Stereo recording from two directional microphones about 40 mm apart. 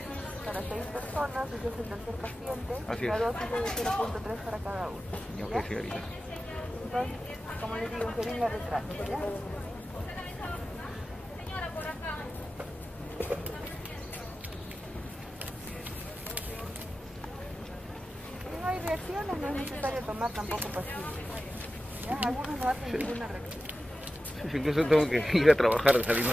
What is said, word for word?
Para seis personas, yo soy el tercer paciente. Así la dosis es de cero punto tres para cada uno. ¿Ya? Ok, señorita. Entonces, como les digo, jeringa detrás, ¿ya? Señora, por acá. Si no hay reacciones, no es necesario tomar tampoco pastillas. ¿Ya? Algunos no hacen sí. ninguna reacción. Sí, incluso tengo que ir a trabajar de salir.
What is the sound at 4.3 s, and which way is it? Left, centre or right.
Speech, centre.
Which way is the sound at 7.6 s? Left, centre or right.
Centre.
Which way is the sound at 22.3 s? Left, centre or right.
Centre.